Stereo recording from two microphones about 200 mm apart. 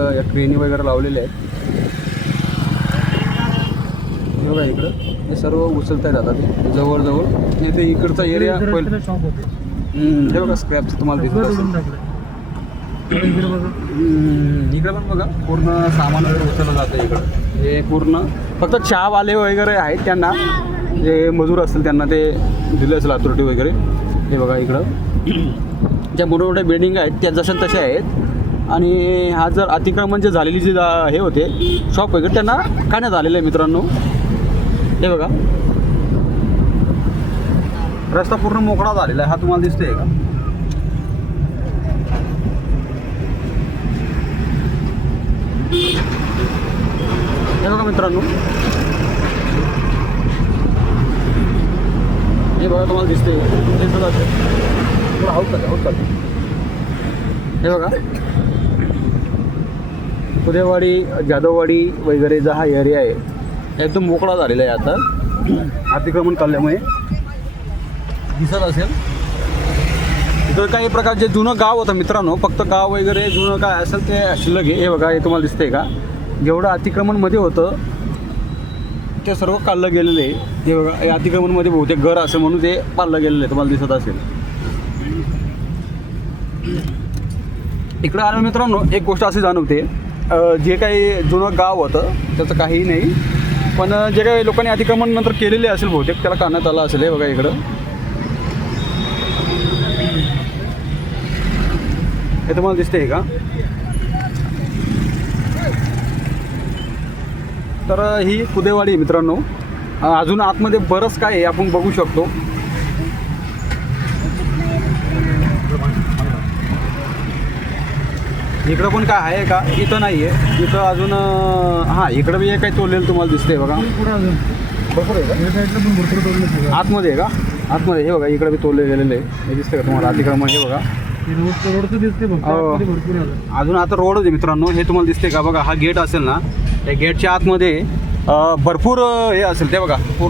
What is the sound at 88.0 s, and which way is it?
Speech, 10° left (ahead or behind).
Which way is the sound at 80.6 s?
40° left (ahead or behind).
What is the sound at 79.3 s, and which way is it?
Speech, 35° left (ahead or behind).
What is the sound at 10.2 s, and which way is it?
Speech, 15° left (ahead or behind).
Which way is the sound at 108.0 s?
5° left (ahead or behind).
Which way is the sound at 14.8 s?
20° left (ahead or behind).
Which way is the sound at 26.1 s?
25° left (ahead or behind).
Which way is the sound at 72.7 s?
30° left (ahead or behind).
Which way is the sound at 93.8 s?
5° left (ahead or behind).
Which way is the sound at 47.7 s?
20° left (ahead or behind).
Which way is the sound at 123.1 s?
20° left (ahead or behind).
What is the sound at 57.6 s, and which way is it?
Speech, 25° left (ahead or behind).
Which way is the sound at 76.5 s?
10° left (ahead or behind).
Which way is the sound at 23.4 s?
20° left (ahead or behind).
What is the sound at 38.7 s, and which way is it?
Speech, 25° left (ahead or behind).